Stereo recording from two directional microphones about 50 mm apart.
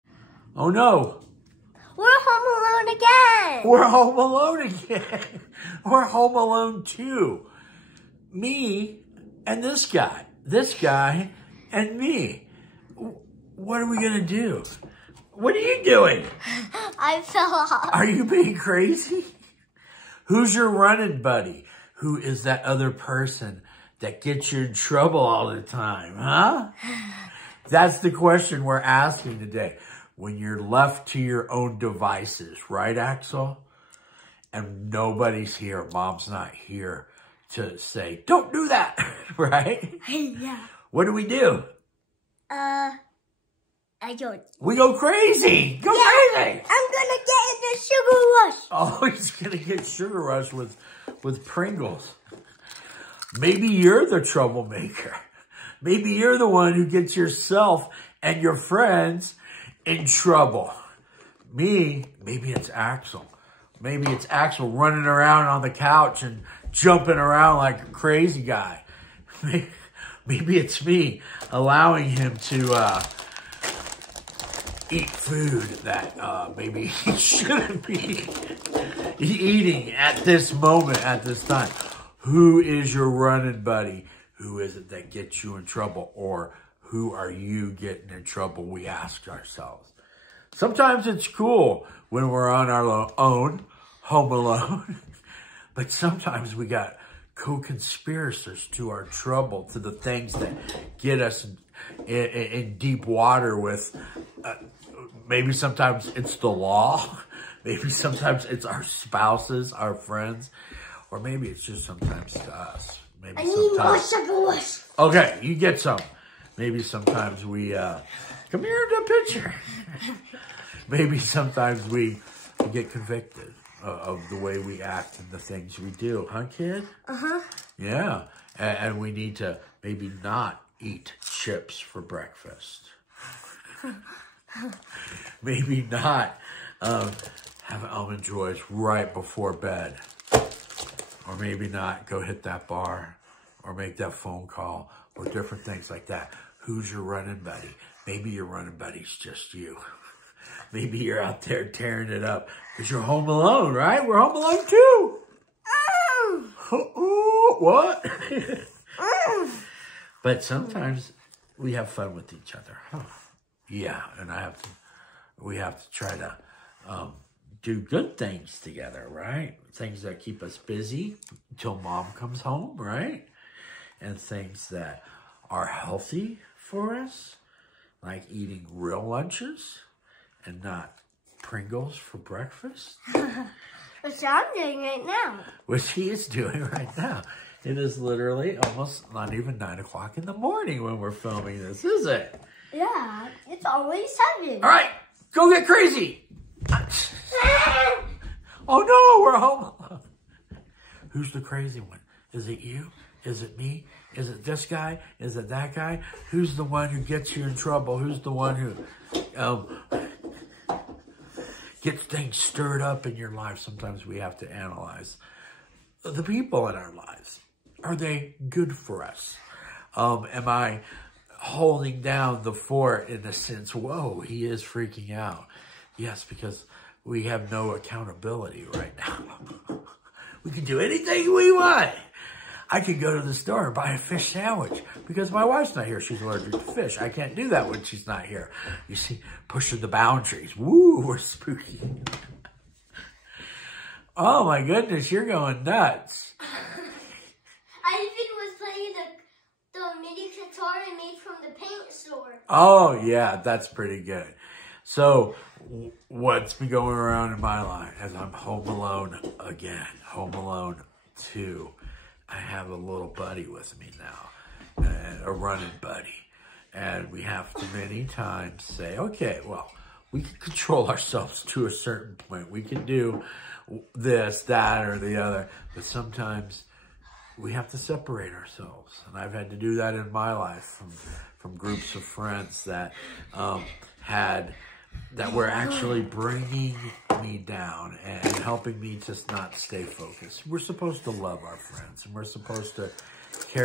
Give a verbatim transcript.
Oh no. We're home alone again. We're home alone again. We're home alone too. Me and this guy. This guy and me. What are we going to do? What are you doing? I fell off. Are you being crazy? Who's your running buddy? Who is that other person that gets you in trouble all the time, huh? That's the question we're asking today. When you're left to your own devices, right, Axel? And nobody's here. Mom's not here to say, don't do that, right? Yeah. What do we do? Uh, I don't. We go crazy. Go yeah, crazy. I'm going to get in the sugar rush. Oh, he's going to get sugar rush with, with Pringles. Maybe you're the troublemaker. Maybe you're the one who gets yourself and your friends in trouble. Me, maybe it's Axel. Maybe it's Axel running around on the couch and jumping around like a crazy guy. Maybe it's me allowing him to uh, eat food that uh, maybe he shouldn't be eating at this moment, at this time. Who is your running buddy? Who is it that gets you in trouble? Or who are you getting in trouble? We ask ourselves. Sometimes it's cool when we're on our own, home alone. But sometimes we got co-conspirators to our trouble, to the things that get us in, in, in deep water with, uh, maybe sometimes it's the law. Maybe sometimes it's our spouses, our friends. Or maybe it's just sometimes to us. Maybe I need more sugar rush. Okay, you get some. Maybe sometimes we, uh, come here in the picture. Maybe sometimes we get convicted uh, of the way we act and the things we do. Huh, kid? Uh-huh. Yeah. And, and we need to maybe not eat chips for breakfast. Maybe not um, have almond joys right before bed. Or maybe not go hit that bar or make that phone call or different things like that. Who's your running buddy? Maybe your running buddy's just you. Maybe you're out there tearing it up because you're home alone, right? We're home alone too. Oh, oh what? Oh. But sometimes we have fun with each other. Huh. Yeah, and I have to, we have to try to um, do good things together, right? Things that keep us busy until mom comes home, right? And things that are healthy for us, like eating real lunches and not Pringles for breakfast. Which I'm doing right now. Which he is doing right now. It is literally almost not even nine o'clock in the morning when we're filming this, is it? Yeah, it's always seven. All right, go get crazy. Oh no, we're home alone. Who's the crazy one? Is it you? Is it me? Is it this guy? Is it that guy? Who's the one who gets you in trouble? Who's the one who um, gets things stirred up in your life? Sometimes we have to analyze the people in our lives. Are they good for us? Um, am I holding down the fort in the sense, whoa, he is freaking out? Yes, because we have no accountability right now. We can do anything we want. I could go to the store and buy a fish sandwich because my wife's not here. She's allergic to fish. I can't do that when she's not here. You see, pushing the boundaries. Woo, we're spooky. Oh my goodness, you're going nuts. I even was playing the, the mini guitar made from the paint store. Oh yeah, that's pretty good. So what's been going around in my life as I'm home alone again, home alone two. I have a little buddy with me now, and a running buddy. And we have to many times say, okay, well, we can control ourselves to a certain point. We can do this, that, or the other. But sometimes we have to separate ourselves. And I've had to do that in my life from, from groups of friends that um, had, that were actually bringing me down and helping me to not stay focused. We're supposed to love our friends, and we're supposed to care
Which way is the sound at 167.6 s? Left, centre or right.
Centre.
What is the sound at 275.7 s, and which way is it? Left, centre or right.
Speech, right.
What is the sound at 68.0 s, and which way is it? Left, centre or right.
Speech, right.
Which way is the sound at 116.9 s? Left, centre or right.
Right.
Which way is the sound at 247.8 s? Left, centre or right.
Left.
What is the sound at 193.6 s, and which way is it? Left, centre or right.
A woman's voice, left.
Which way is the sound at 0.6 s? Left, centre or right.
Right.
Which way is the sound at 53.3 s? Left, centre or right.
Right.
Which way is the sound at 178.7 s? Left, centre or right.
Right.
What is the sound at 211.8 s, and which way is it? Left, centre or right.
Speech, right.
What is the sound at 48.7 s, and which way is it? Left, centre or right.
Speech, right.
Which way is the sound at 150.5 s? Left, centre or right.
Right.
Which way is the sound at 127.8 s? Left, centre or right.
Right.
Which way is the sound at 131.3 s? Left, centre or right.
Centre.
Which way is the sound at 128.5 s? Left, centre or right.
Right.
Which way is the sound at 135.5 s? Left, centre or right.
Right.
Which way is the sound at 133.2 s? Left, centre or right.
Left.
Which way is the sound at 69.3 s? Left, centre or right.
Right.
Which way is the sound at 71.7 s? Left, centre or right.
Centre.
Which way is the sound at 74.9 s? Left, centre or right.
Right.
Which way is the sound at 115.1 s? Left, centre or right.
Right.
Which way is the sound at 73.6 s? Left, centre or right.
Right.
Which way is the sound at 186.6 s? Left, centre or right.
Right.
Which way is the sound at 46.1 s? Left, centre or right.
Right.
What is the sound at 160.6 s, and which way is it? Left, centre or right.
Speech, centre.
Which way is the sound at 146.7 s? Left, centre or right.
Right.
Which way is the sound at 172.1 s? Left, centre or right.
Right.